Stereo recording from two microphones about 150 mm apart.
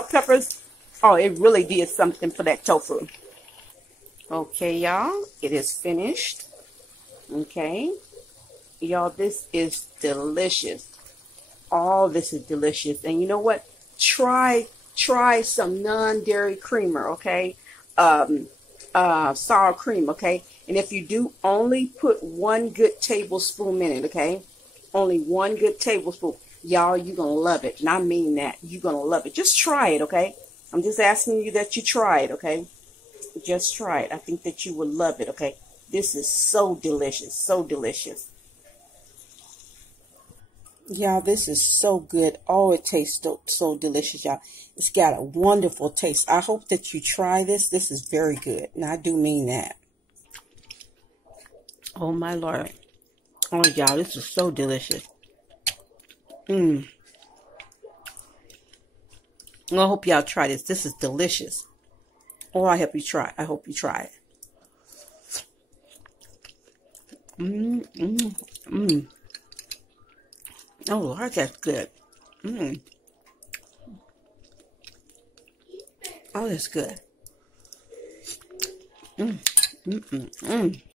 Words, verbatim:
peppers. Oh, it really did something for that tofu. Okay, y'all, it is finished. Okay, y'all, this is delicious. All this is delicious. And you know what? Try try some non-dairy creamer, okay? Um, uh, sour cream, okay? And if you do, only put one good tablespoon in it, okay? Only one good tablespoon. Y'all, you're going to love it. And I mean that. You're going to love it. Just try it, okay? I'm just asking you that you try it, okay? Just try it. I think that you will love it, okay? This is so delicious. So delicious. Y'all, this is so good. Oh, it tastes so, so delicious, y'all. It's got a wonderful taste. I hope that you try this. This is very good. And I do mean that. Oh, my Lord. Oh, y'all, this is so delicious. Mmm. I hope y'all try this. This is delicious. Oh, I hope you try. I hope you try it. Mmm, mmm, mmm. Oh, Lord, that's good. Mmm. Oh, that's good. Mmm, mmm, mmm, mmm.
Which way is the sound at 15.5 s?
10° left (ahead or behind).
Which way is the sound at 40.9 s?
15° right (ahead or behind).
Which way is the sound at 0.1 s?
10° left (ahead or behind).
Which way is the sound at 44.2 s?
15° right (ahead or behind).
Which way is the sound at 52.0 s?
Centre (ahead or behind).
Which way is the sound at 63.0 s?
5° right (ahead or behind).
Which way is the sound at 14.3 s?
Centre (ahead or behind).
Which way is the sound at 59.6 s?
10° left (ahead or behind).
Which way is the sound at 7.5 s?
Centre (ahead or behind).